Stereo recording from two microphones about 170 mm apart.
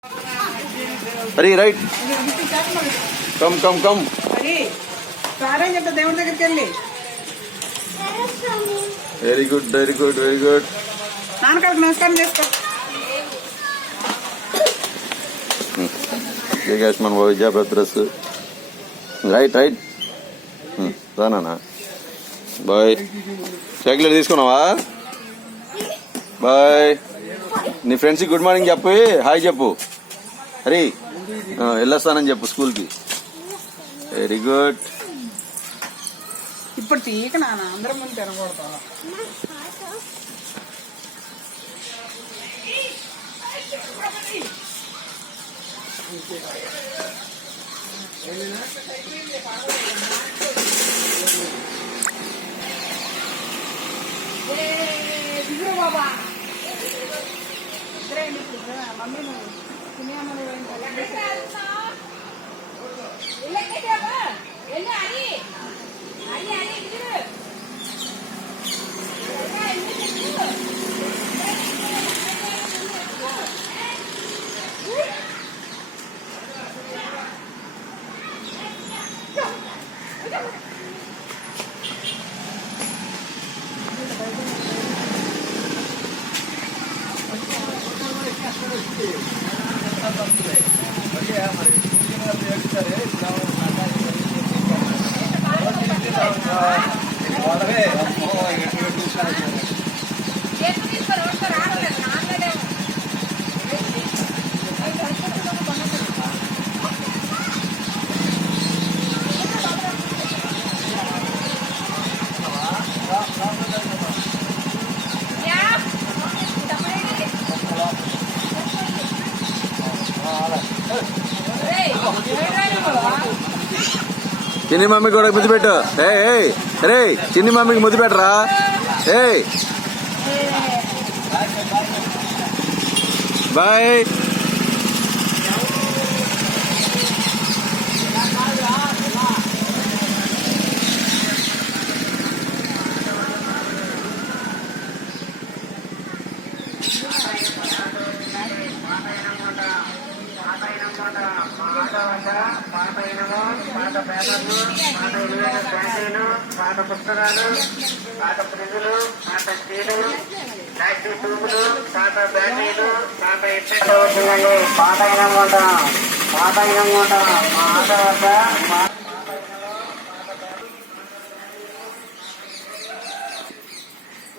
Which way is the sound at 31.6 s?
20° left (ahead or behind).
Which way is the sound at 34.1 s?
15° left (ahead or behind).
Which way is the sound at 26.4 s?
Centre (ahead or behind).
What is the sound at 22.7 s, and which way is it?
Speech, 5° left (ahead or behind).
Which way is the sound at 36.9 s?
85° left.